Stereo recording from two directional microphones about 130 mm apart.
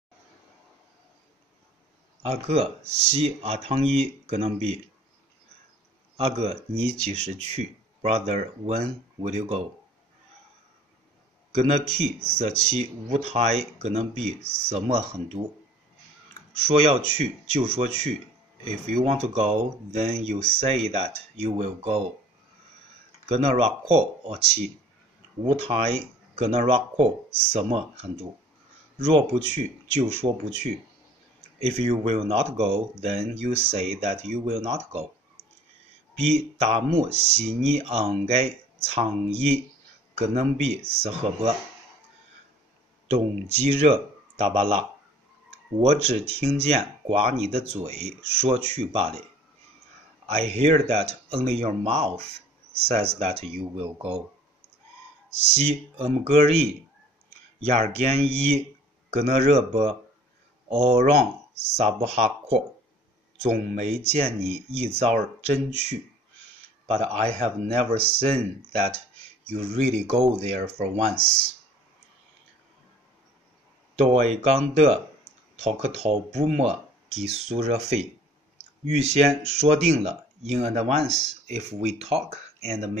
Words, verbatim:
阿哥，西阿汤伊格能比。阿哥，你几时去 ？Brother, when will you go？ 格能去色七无台格能比色墨很多。说要去就说去。If you want to go, then you say that you will go. 格能拉阔二七无台格能拉阔色墨很多。若不去就说不去。If you will not go, then you say that you will not go. 比大木西尼昂盖长衣可能比适合不？冬季热大巴拉，我只听见刮你的嘴说去罢了。I hear that only your mouth says that you will go. 西恩格里亚根伊可能热不？奥让。萨布哈阔，总没见你一遭真去。But I have never seen that you really go there for once. 对刚的，讨克讨不么给苏热费，预先说定了 in advance if we talk and make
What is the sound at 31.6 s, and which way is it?
Speech, 50° right (ahead or behind).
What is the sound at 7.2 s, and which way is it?
Speech, 60° right (ahead or behind).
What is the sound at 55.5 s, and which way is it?
Speech, 50° right (ahead or behind).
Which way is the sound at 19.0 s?
50° right (ahead or behind).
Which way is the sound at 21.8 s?
50° right (ahead or behind).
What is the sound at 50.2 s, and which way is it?
Speech, 50° right (ahead or behind).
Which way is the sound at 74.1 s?
55° right (ahead or behind).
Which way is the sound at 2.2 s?
55° right (ahead or behind).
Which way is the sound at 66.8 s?
55° right (ahead or behind).